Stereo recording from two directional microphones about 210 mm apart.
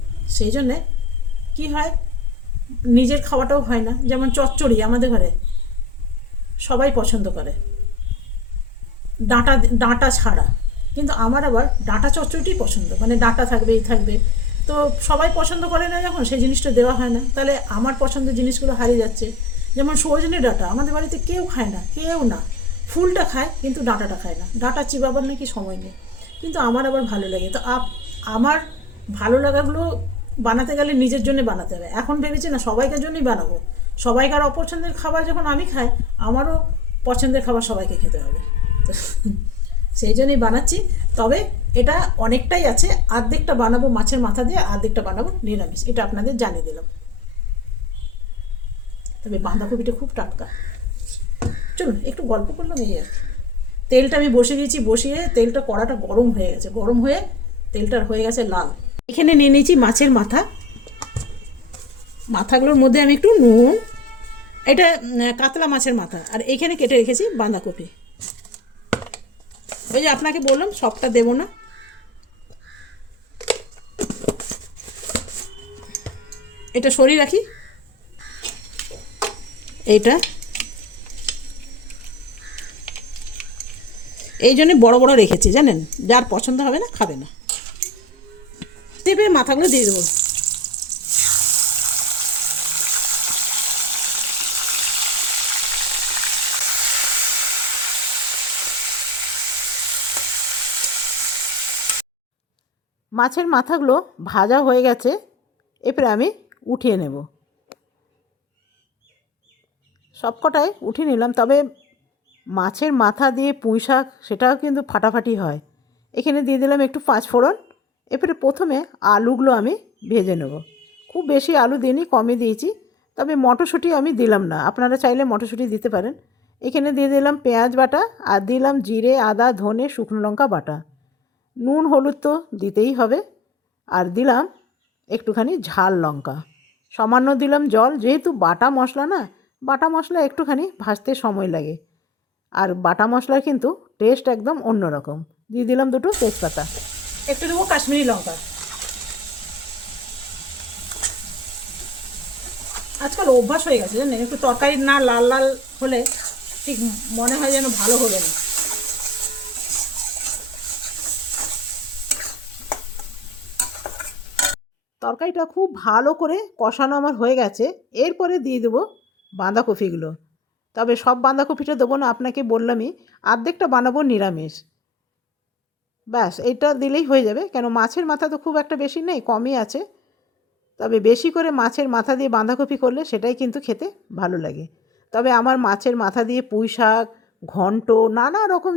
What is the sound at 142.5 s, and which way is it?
Speech, 15° left (ahead or behind).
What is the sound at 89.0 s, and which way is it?
Speech, 45° left (ahead or behind).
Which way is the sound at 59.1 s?
35° left (ahead or behind).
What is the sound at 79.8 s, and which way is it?
Speech, 40° left (ahead or behind).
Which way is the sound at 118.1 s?
15° left (ahead or behind).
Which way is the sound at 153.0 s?
10° right (ahead or behind).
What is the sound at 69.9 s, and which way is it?
A woman's voice, 40° left (ahead or behind).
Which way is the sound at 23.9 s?
10° right (ahead or behind).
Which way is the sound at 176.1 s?
15° left (ahead or behind).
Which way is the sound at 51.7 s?
10° right (ahead or behind).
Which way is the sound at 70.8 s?
40° left (ahead or behind).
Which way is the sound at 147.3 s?
5° right (ahead or behind).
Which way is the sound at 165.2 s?
15° left (ahead or behind).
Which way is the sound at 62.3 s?
45° left (ahead or behind).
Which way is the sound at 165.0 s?
15° left (ahead or behind).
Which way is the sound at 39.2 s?
15° right (ahead or behind).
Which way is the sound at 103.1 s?
15° left (ahead or behind).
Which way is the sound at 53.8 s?
5° right (ahead or behind).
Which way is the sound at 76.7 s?
40° left (ahead or behind).